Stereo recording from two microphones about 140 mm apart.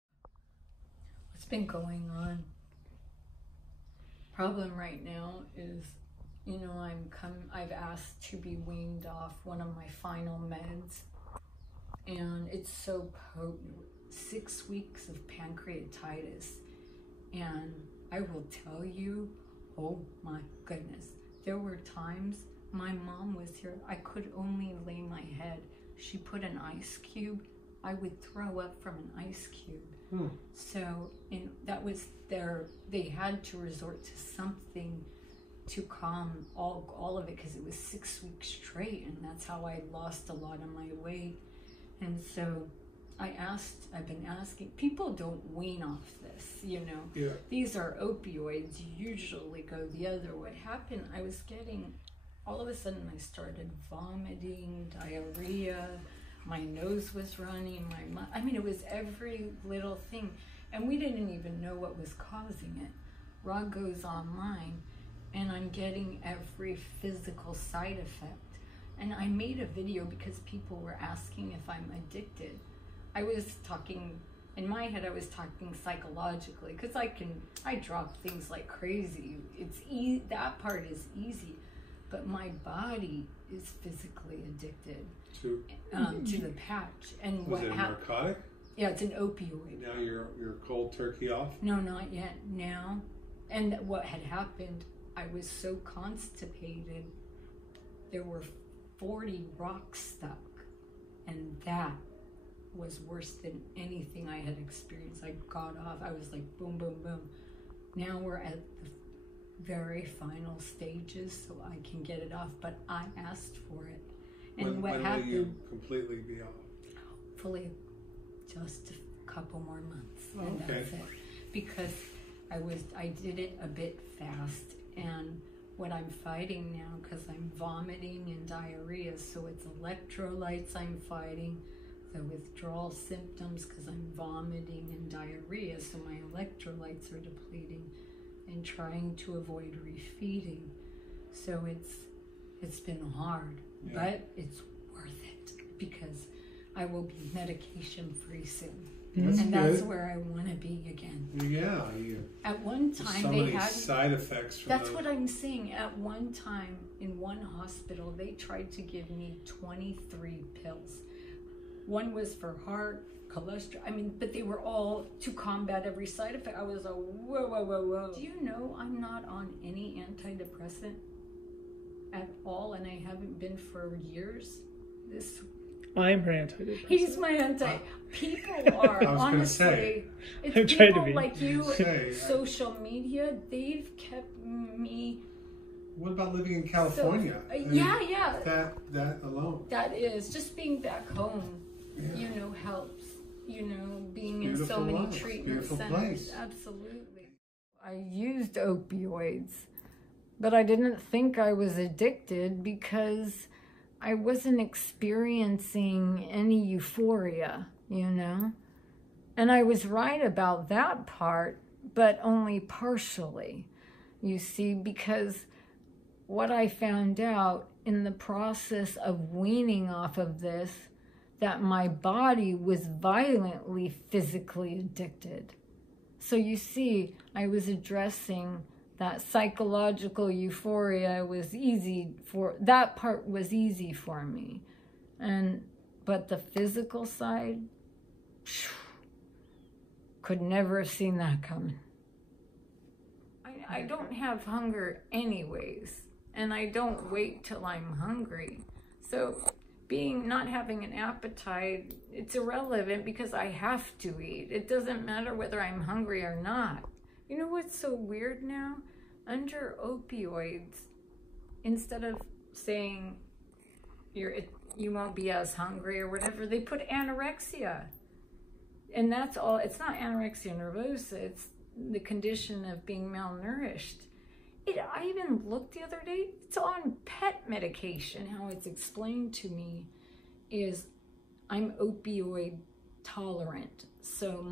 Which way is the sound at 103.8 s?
Centre (ahead or behind).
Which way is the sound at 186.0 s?
45° right (ahead or behind).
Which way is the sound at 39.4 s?
5° right (ahead or behind).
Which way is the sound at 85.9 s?
5° right (ahead or behind).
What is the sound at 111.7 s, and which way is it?
A woman's voice, centre (ahead or behind).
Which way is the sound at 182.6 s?
Centre (ahead or behind).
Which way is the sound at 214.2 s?
Centre (ahead or behind).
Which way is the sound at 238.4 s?
5° left (ahead or behind).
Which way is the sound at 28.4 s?
5° right (ahead or behind).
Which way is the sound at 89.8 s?
45° right (ahead or behind).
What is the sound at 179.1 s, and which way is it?
Speech, 45° right (ahead or behind).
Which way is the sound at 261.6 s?
10° left (ahead or behind).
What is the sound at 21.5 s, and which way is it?
A woman's voice, 10° right (ahead or behind).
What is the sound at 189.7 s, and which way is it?
A woman's voice, centre (ahead or behind).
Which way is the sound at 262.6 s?
Centre (ahead or behind).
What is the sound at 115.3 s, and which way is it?
Speech, 90° right.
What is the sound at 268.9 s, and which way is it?
A woman's voice, 5° left (ahead or behind).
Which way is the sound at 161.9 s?
5° right (ahead or behind).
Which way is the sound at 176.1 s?
70° right (ahead or behind).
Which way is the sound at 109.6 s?
Centre (ahead or behind).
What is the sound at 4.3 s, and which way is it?
A woman's voice, centre (ahead or behind).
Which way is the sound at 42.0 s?
Centre (ahead or behind).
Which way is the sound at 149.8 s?
Centre (ahead or behind).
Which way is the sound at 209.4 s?
Centre (ahead or behind).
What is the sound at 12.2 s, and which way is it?
A woman's voice, centre (ahead or behind).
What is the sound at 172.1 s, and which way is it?
A man's voice, centre (ahead or behind).